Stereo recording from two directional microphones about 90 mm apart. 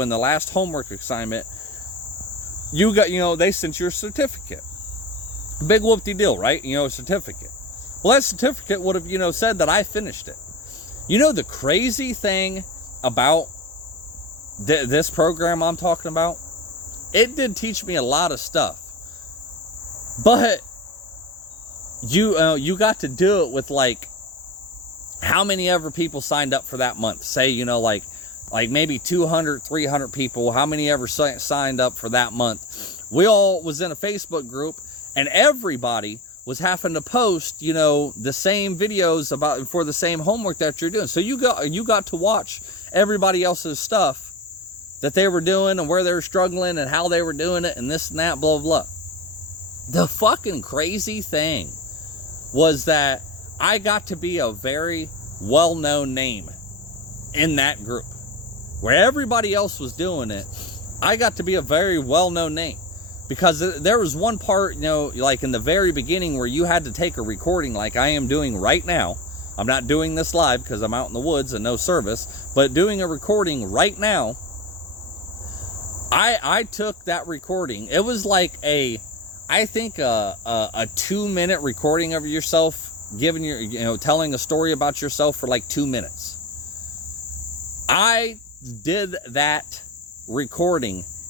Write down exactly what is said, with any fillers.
In the last homework assignment, you got, you know, they sent your certificate. Big whoop-de-deal, right? You know, a certificate. Well, that certificate would have, you know, said that I finished it. You know, the crazy thing about th this program I'm talking about, it did teach me a lot of stuff. But you, uh, you got to do it with, like, how many ever people signed up for that month? Say, you know, like, like maybe two hundred, three hundred people, how many ever si signed up for that month? We all was in a Facebook group, and everybody was having to post, you know, the same videos about for the same homework that you're doing. So you got you got to watch everybody else's stuff that they were doing and where they were struggling and how they were doing it and this and that, blah, blah, blah. The fucking crazy thing was that I got to be a very well-known name in that group. Where everybody else was doing it, I got to be a very well-known name. Because there was one part, you know, like in the very beginning where you had to take a recording like I am doing right now. I'm not doing this live because I'm out in the woods and no service. But doing a recording right now, I I took that recording. It was like a, I think a, a, a two-minute recording of yourself, giving your, you know, telling a story about yourself for like two minutes. I did that recording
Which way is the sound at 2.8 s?
30° left (ahead or behind).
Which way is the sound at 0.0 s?
30° left (ahead or behind).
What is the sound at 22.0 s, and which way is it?
Cricket, 40° left (ahead or behind).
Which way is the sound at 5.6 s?
30° left (ahead or behind).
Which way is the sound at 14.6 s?
35° left (ahead or behind).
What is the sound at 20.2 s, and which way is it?
Cricket, 40° left (ahead or behind).